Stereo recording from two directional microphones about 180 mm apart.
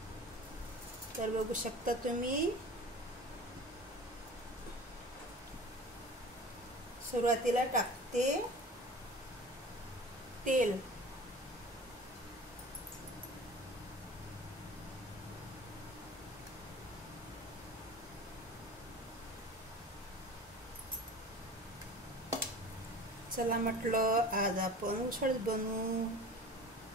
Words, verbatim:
तर बघू शकता तुम्ही, सुरुवातीला टाकते तेल, चला म्हटलं आज आपण उसळ बनवू।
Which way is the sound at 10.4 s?
45° right (ahead or behind).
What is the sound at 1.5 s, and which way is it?
A woman's voice, 50° right (ahead or behind).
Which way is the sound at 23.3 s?
50° right (ahead or behind).